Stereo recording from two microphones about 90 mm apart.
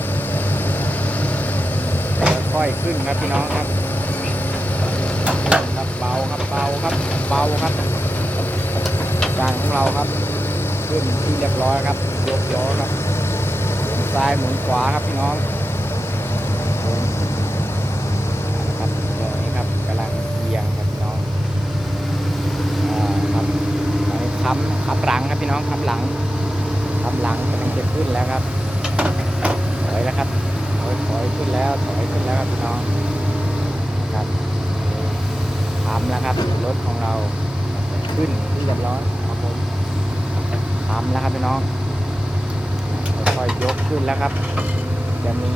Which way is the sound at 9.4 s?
20° left (ahead or behind).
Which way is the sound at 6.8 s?
15° left (ahead or behind).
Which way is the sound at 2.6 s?
20° left (ahead or behind).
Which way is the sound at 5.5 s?
15° right (ahead or behind).